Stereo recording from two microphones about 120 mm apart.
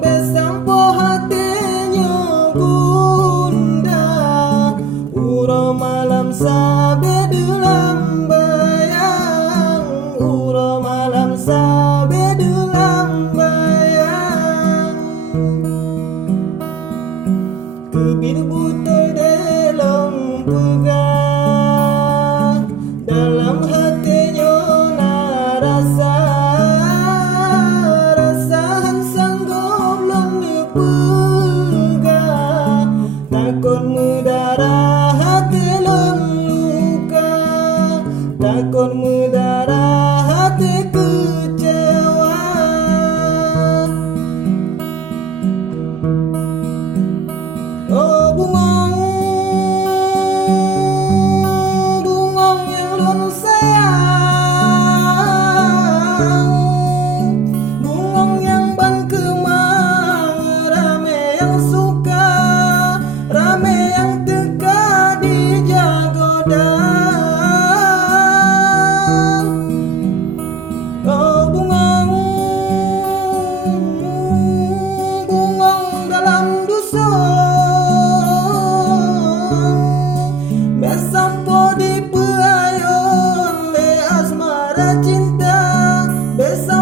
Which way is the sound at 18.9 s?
65° left (ahead or behind).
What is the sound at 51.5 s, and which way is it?
Music, 90° left.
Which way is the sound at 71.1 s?
60° left (ahead or behind).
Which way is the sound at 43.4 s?
65° left (ahead or behind).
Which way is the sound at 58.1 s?
65° left (ahead or behind).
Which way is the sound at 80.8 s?
60° left (ahead or behind).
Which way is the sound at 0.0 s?
80° left.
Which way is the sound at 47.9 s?
70° left (ahead or behind).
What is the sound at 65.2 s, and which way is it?
Music, 60° left (ahead or behind).